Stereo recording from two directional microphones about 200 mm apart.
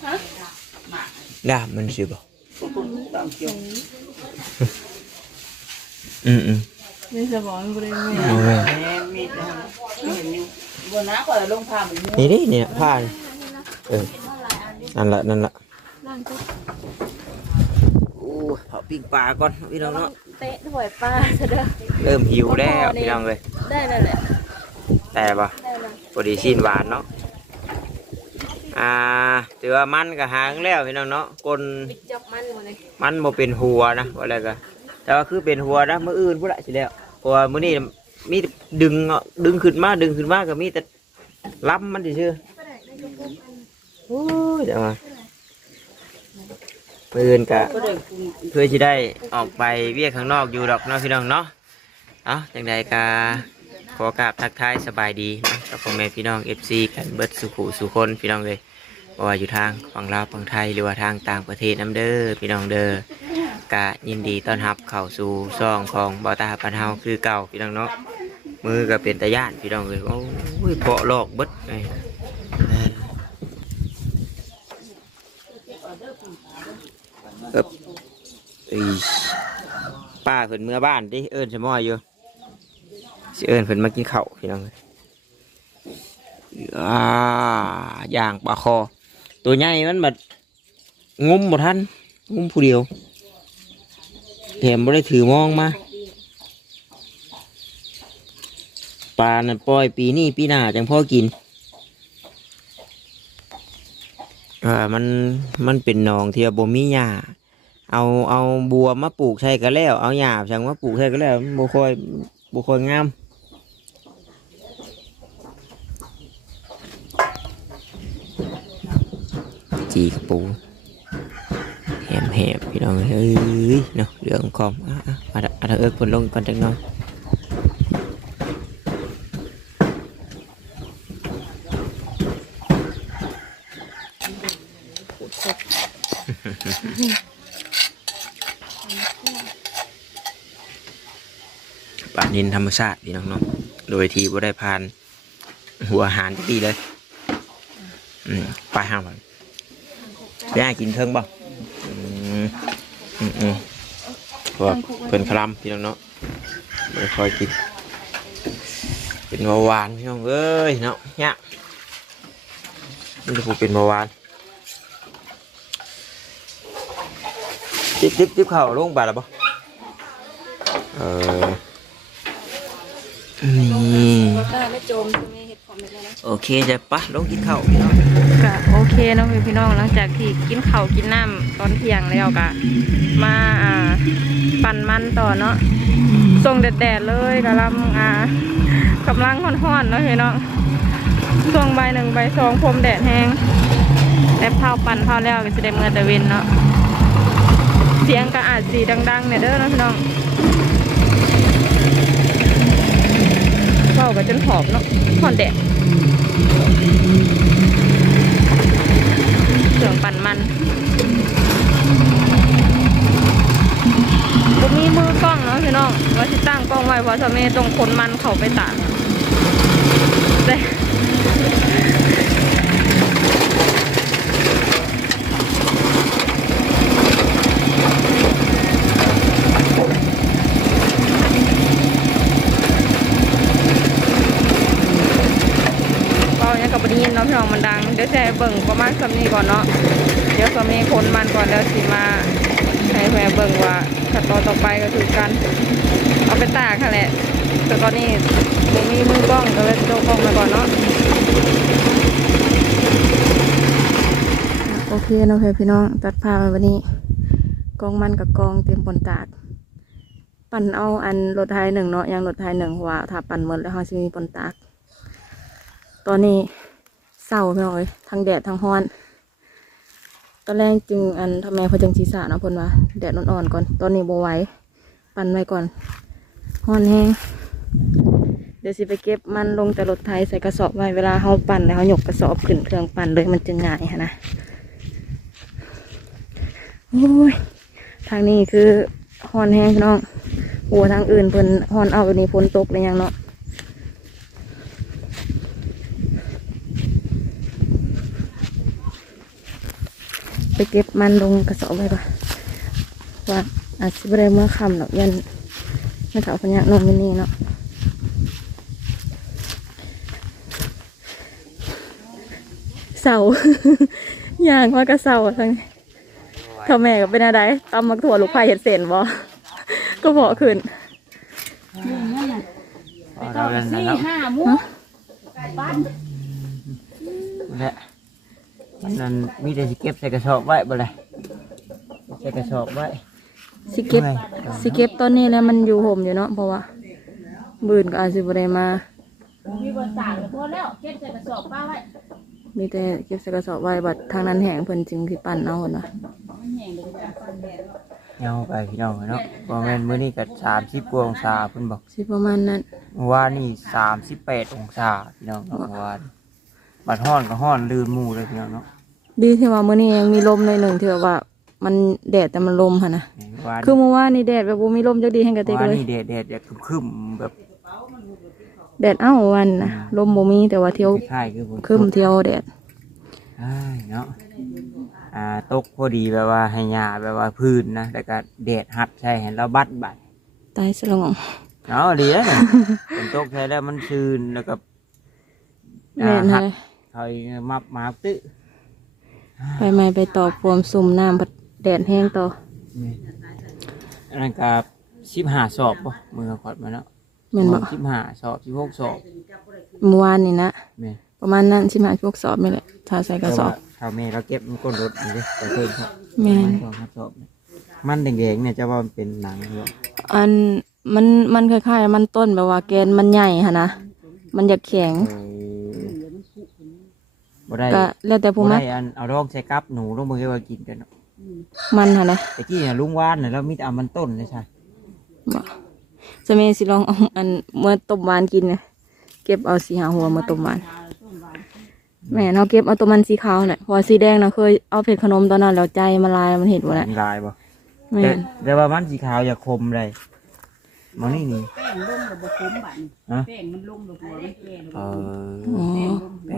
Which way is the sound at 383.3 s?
20° left (ahead or behind).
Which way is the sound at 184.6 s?
Centre (ahead or behind).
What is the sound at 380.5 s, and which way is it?
Speech, 25° right (ahead or behind).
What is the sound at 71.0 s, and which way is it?
Speech, 5° right (ahead or behind).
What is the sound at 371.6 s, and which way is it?
Speech, 15° right (ahead or behind).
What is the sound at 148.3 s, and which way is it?
Speech, 10° left (ahead or behind).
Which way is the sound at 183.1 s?
Centre (ahead or behind).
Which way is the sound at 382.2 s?
15° right (ahead or behind).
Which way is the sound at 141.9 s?
10° left (ahead or behind).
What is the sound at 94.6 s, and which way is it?
Speech, 25° left (ahead or behind).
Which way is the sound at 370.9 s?
10° left (ahead or behind).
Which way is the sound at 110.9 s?
40° right (ahead or behind).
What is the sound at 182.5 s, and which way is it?
Speech, 70° left (ahead or behind).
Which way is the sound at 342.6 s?
15° left (ahead or behind).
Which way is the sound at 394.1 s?
30° left (ahead or behind).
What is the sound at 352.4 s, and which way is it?
Speech, 15° left (ahead or behind).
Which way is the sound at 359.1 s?
15° right (ahead or behind).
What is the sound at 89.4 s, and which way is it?
Speech, 25° left (ahead or behind).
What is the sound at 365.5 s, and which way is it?
Speech, 10° left (ahead or behind).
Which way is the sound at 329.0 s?
5° left (ahead or behind).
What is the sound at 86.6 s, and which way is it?
Speech, 10° left (ahead or behind).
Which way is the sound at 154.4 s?
5° left (ahead or behind).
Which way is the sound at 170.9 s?
5° right (ahead or behind).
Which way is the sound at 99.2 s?
25° left (ahead or behind).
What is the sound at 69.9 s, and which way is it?
Speech, 15° right (ahead or behind).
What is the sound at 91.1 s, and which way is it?
Speech, 25° left (ahead or behind).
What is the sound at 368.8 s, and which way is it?
Speech, 10° right (ahead or behind).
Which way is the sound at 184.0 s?
65° left (ahead or behind).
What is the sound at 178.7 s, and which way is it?
Speech, centre (ahead or behind).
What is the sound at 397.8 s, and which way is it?
Speech, 25° left (ahead or behind).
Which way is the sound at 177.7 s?
55° left (ahead or behind).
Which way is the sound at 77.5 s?
50° right (ahead or behind).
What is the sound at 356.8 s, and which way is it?
Speech, 10° left (ahead or behind).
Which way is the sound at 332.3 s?
5° left (ahead or behind).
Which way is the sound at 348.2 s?
15° left (ahead or behind).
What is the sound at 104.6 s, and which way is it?
Speech, 15° right (ahead or behind).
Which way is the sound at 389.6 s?
25° right (ahead or behind).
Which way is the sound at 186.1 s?
10° left (ahead or behind).